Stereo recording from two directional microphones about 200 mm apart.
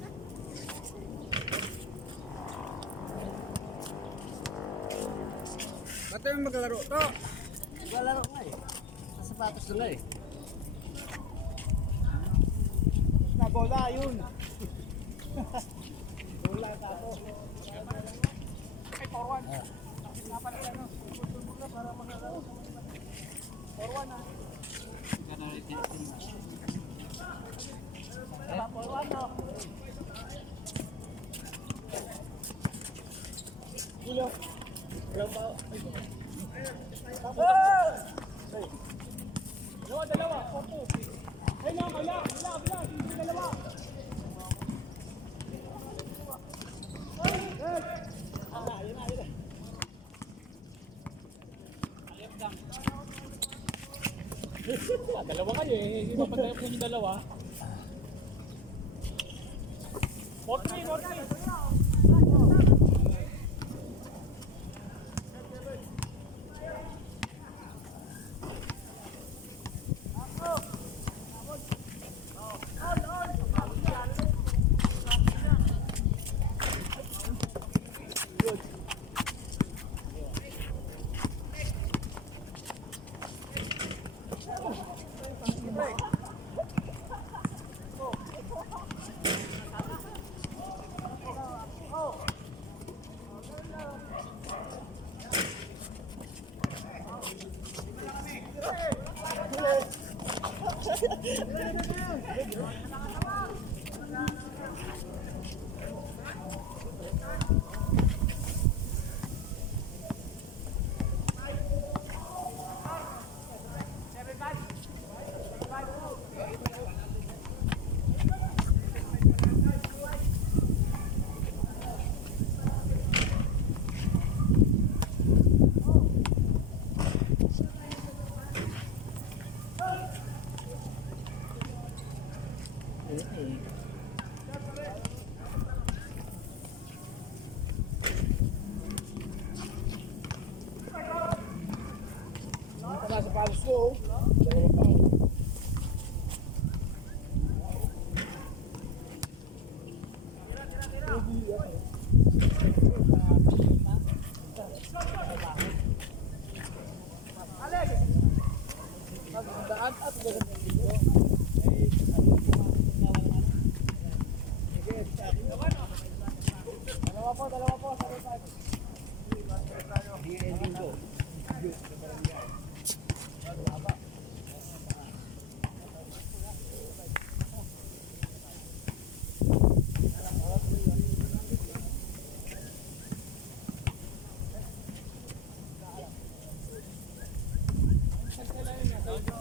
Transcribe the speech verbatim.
Ba't tayo maglalaro to? Maglalaro nga eh. Sa sapatos na nga eh. Na bola yun. Bola tapo. Ay, forward. Dapat lang no. Para maglalaro. Forward na. Forward no. Ulo. Dalawa. Dalawa, dalawa. Opo. Ay lang, wala. Wala, wala. Hindi dalawa. Ay, ay. Ah, yun na, yun na. Ayap lang. Dalawa kayo eh. Hindi mapagkaya po yung dalawa. four three, four three. Nasa palos ko, dalawa pa. Alex! Magandaan at magandang dito. Dalawa po, dalawa po. D N D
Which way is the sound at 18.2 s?
40° left (ahead or behind).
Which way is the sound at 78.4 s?
Centre (ahead or behind).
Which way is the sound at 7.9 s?
50° left (ahead or behind).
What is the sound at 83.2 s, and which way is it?
Vehicle, 20° right (ahead or behind).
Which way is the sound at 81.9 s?
10° left (ahead or behind).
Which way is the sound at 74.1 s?
Centre (ahead or behind).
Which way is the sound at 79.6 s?
15° left (ahead or behind).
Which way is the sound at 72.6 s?
10° left (ahead or behind).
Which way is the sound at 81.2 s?
20° left (ahead or behind).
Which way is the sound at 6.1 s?
15° right (ahead or behind).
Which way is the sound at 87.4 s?
10° right (ahead or behind).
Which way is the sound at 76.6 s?
25° right (ahead or behind).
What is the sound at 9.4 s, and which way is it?
Speech, 55° left (ahead or behind).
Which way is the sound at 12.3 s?
25° left (ahead or behind).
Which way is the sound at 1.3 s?
25° right (ahead or behind).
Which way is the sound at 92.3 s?
10° left (ahead or behind).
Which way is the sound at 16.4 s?
25° left (ahead or behind).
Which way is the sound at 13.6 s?
Centre (ahead or behind).